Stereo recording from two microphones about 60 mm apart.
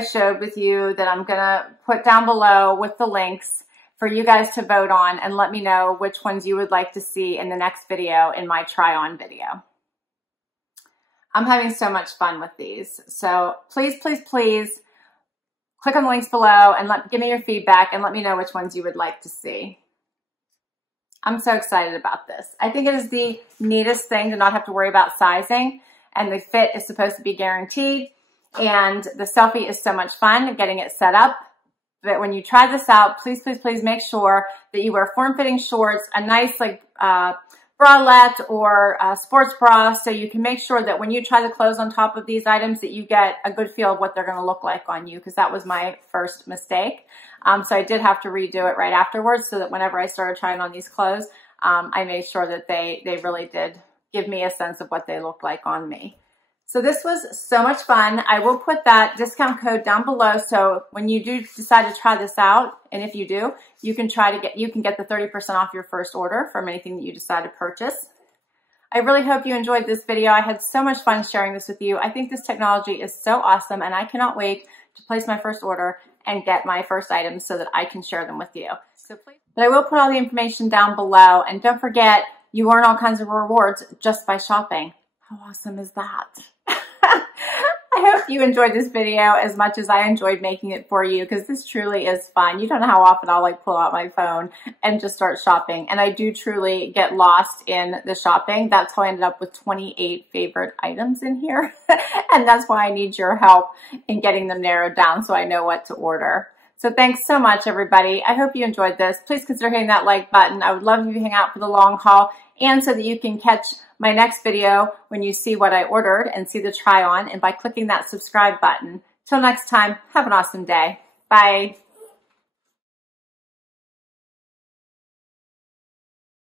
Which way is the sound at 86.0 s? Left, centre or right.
Left.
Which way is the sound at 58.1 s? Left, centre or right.
Left.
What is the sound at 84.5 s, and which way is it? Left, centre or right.
Speech, left.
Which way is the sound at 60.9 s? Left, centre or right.
Left.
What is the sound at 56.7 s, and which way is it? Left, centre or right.
Speech, left.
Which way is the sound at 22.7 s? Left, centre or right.
Left.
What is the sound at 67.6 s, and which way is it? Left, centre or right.
A woman's voice, left.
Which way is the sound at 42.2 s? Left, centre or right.
Left.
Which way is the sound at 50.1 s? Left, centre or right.
Left.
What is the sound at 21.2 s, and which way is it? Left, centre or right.
A woman's voice, left.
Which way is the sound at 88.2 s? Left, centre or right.
Left.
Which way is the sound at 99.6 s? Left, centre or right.
Left.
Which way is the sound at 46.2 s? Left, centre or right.
Left.